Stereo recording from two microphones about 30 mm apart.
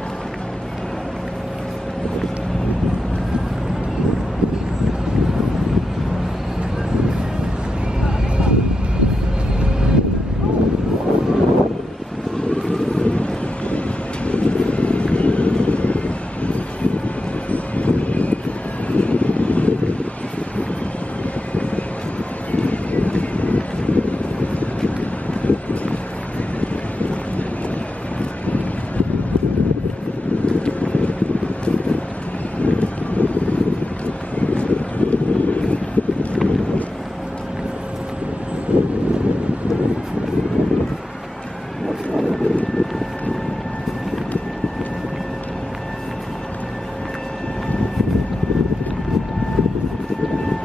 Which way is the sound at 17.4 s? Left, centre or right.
Left.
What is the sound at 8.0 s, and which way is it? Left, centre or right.
Vehicle, right.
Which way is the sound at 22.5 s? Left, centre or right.
Left.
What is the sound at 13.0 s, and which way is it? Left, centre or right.
Vehicle, left.